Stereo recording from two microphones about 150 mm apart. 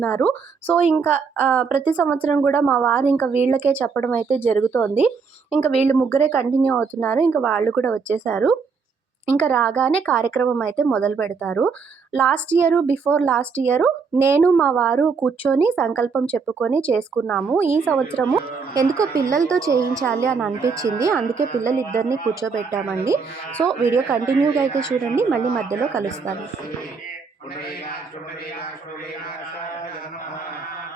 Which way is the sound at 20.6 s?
20° right (ahead or behind).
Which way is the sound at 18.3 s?
20° right (ahead or behind).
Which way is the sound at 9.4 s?
10° left (ahead or behind).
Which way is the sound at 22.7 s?
20° right (ahead or behind).